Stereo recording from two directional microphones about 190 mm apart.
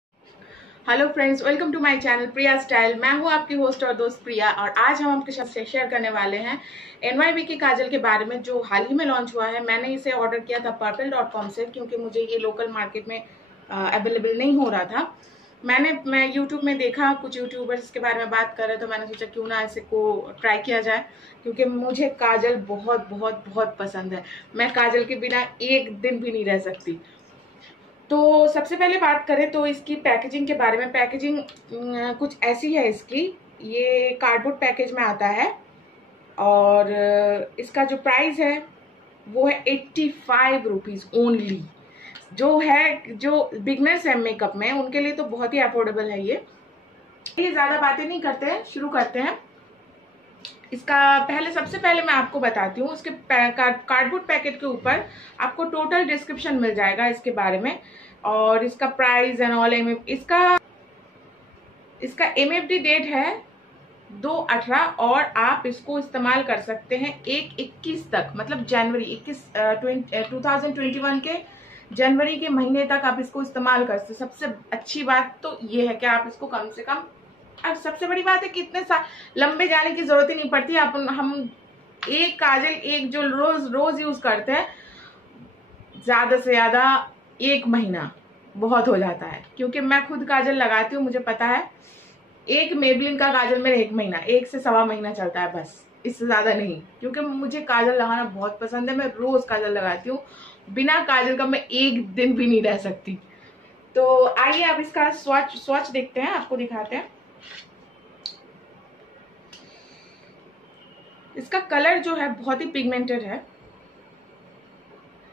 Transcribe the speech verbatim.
Hello friends, welcome to my channel Priya style. मैं हूँ आपकी होस्ट और दोस्त प्रिया और आज हम आपके साथ शेयर करने वाले हैं एन वाई बी की काजल के बारे में जो हाल ही में लॉन्च हुआ है। मैंने इसे ऑर्डर किया था पर्पल डॉट कॉम से क्योंकि मुझे ये लोकल मार्केट में अवेलेबल नहीं हो रहा था। मैंने मैं यूट्यूब में देखा, कुछ यूट्यूबर्स के बारे में बात कर रहे तो मैंने सोचा क्यों ना इसे को ट्राई किया जाए क्योंकि मुझे काजल बहुत बहुत बहुत पसंद है। मैं काजल के बिना एक दिन भी नहीं रह सकती। तो सबसे पहले बात करें तो इसकी पैकेजिंग के बारे में। पैकेजिंग कुछ ऐसी है इसकी, ये कार्डबोर्ड पैकेज में आता है और इसका जो प्राइस है वो है एट्टी फाइव रुपीज़ ओनली। जो है जो बिगनर्स है मेकअप में उनके लिए तो बहुत ही अफोर्डेबल है ये। ये ज़्यादा बातें नहीं करते हैं, शुरू करते हैं। इसका पहले सबसे पहले मैं आपको बताती हूँ उसके कार्डबोर्ड पैकेट के ऊपर आपको टोटल डिस्क्रिप्शन मिल जाएगा इसके बारे में और इसका प्राइस एंड ऑल। एम इसका इसका एम एफ डी डेट है दो अठारह और आप इसको इस्तेमाल कर सकते हैं एक इक्कीस तक, मतलब जनवरी इक्कीस टू थाउजेंड ट्वेंटी वन के जनवरी के महीने तक आप इसको इस्तेमाल कर सकते। सबसे अच्छी बात तो ये है कि आप इसको कम से कम, अब सबसे बड़ी बात है कि इतने लंबे जाने की जरूरत ही नहीं पड़ती। आप हम एक काजल एक जो रोज रोज यूज करते हैं ज्यादा से ज्यादा एक महीना बहुत हो जाता है क्योंकि मैं खुद काजल लगाती हूँ, मुझे पता है। एक मेबलिन का काजल मेरा एक महीना एक से सवा महीना चलता है बस, इससे ज्यादा नहीं, क्योंकि मुझे काजल लगाना बहुत पसंद है। मैं रोज काजल लगाती हूँ, बिना काजल का मैं एक दिन भी नहीं रह सकती। तो आइए अब इसका स्वच्छ स्वच्छ देखते हैं, आपको दिखाते हैं। इसका कलर जो है बहुत ही पिगमेंटेड है।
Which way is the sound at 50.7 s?
5° left (ahead or behind).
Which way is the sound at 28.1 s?
Centre (ahead or behind).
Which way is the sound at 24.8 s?
5° left (ahead or behind).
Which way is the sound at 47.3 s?
15° left (ahead or behind).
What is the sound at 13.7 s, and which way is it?
A woman's voice, 15° left (ahead or behind).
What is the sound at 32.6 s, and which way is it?
A woman's voice, 10° left (ahead or behind).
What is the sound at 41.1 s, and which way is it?
A woman's voice, 5° left (ahead or behind).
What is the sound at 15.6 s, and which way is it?
A woman's voice, centre (ahead or behind).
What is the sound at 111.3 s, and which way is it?
Speech, 5° left (ahead or behind).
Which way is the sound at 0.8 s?
Centre (ahead or behind).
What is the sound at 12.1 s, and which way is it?
A woman's voice, centre (ahead or behind).